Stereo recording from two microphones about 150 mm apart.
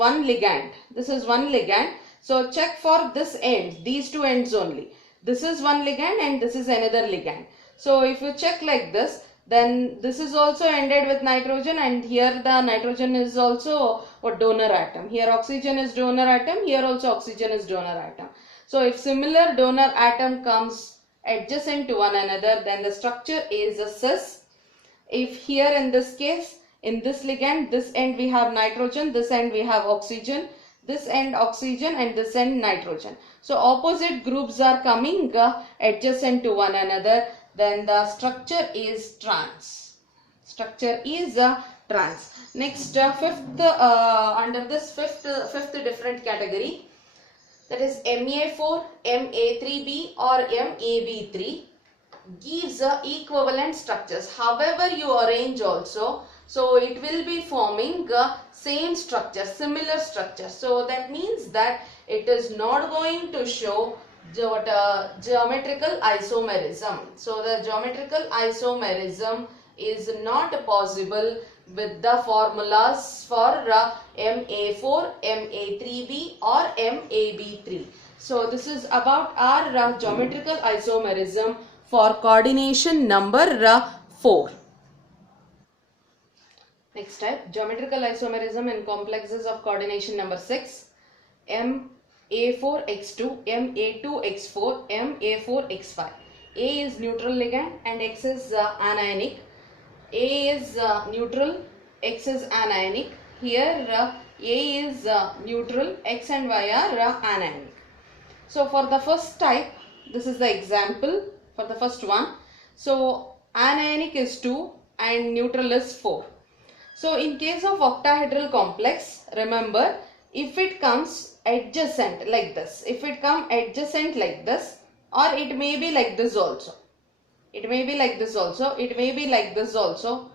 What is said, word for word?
one ligand. This is one ligand. So check for this end, these two ends only. This is one ligand and this is another ligand. So if you check like this, then this is also ended with nitrogen, and here the nitrogen is also a donor atom. Here oxygen is donor atom, here also oxygen is donor atom. So if similar donor atom comes adjacent to one another, then the structure is a cis. If here in this case, in this ligand, this end we have nitrogen, this end we have oxygen, this end oxygen and this end nitrogen. So opposite groups are coming uh, adjacent to one another, then the structure is trans. Structure is uh, trans. Next, uh, fifth, uh, under this fifth, uh, fifth different category, that is M A four, M A three B or M A B three, gives uh, equivalent structures. However you arrange also, so it will be forming uh, same structure, similar structure. So that means that it is not going to show what uh, geometrical isomerism. So the geometrical isomerism is not possible with the formulas for uh, M A four, M A three B or M A B three. So this is about our uh, geometrical isomerism for coordination number uh, four. Next type, geometrical isomerism in complexes of coordination number six. M A four X two, M A two X four, M A four X five. A is neutral ligand and X is uh, anionic. A is uh, neutral, X is anionic. Here uh, A is uh, neutral, X and Y are uh, anionic. So for the first type, this is the example for the first one. So anionic is two and neutral is four. So in case of octahedral complex, remember, if it comes adjacent like this, if it come adjacent like this, or it may be like this also. It may be like this also, it may be like this also,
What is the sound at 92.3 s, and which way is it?
A woman's voice, 50° right (ahead or behind).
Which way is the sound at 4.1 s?
45° right (ahead or behind).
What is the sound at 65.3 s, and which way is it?
Speech, 15° right (ahead or behind).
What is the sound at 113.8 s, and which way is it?
A woman's voice, 40° right (ahead or behind).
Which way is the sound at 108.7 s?
40° right (ahead or behind).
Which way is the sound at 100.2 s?
40° right (ahead or behind).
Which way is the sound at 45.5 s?
15° right (ahead or behind).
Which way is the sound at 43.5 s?
35° right (ahead or behind).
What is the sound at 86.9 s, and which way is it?
A woman's voice, 40° right (ahead or behind).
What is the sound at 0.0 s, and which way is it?
A woman's voice, 45° right (ahead or behind).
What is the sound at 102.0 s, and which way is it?
A woman's voice, 45° right (ahead or behind).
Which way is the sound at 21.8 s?
50° right (ahead or behind).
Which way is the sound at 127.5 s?
40° right (ahead or behind).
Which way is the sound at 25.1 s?
40° right (ahead or behind).